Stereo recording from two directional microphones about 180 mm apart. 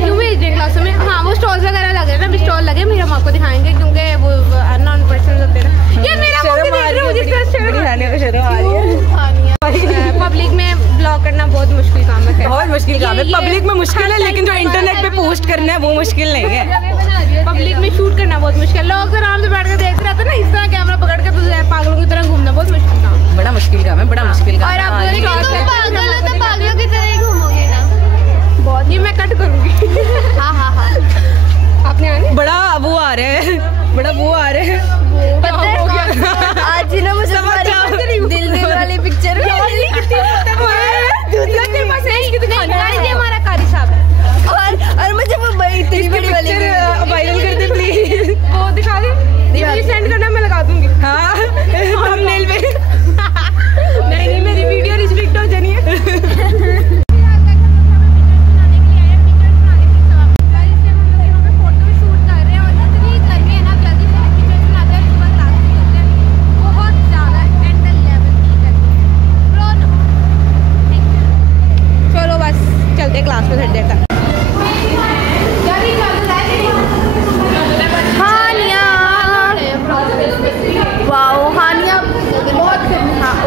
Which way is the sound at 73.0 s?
Centre (ahead or behind).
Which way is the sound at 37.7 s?
45° right (ahead or behind).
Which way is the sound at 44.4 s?
35° right (ahead or behind).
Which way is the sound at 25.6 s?
30° right (ahead or behind).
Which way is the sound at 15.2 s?
40° right (ahead or behind).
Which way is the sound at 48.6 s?
5° right (ahead or behind).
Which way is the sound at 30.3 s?
25° right (ahead or behind).